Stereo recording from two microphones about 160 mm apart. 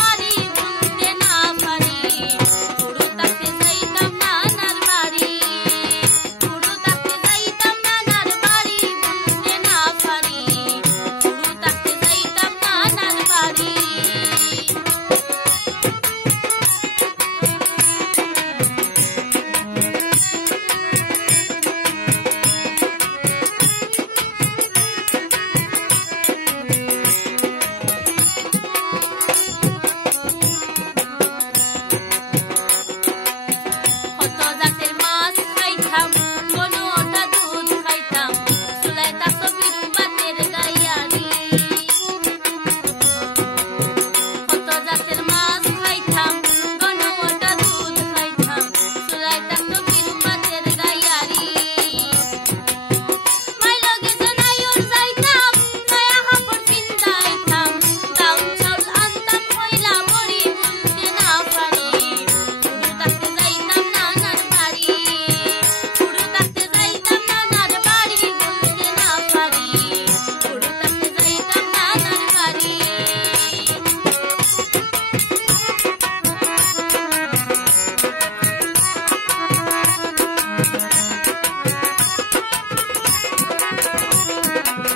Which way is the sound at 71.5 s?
Centre (ahead or behind).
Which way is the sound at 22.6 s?
60° right (ahead or behind).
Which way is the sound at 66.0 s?
Centre (ahead or behind).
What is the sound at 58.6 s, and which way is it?
Music, centre (ahead or behind).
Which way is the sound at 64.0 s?
Centre (ahead or behind).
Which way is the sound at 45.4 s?
Centre (ahead or behind).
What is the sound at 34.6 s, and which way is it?
Music, centre (ahead or behind).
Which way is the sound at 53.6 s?
Centre (ahead or behind).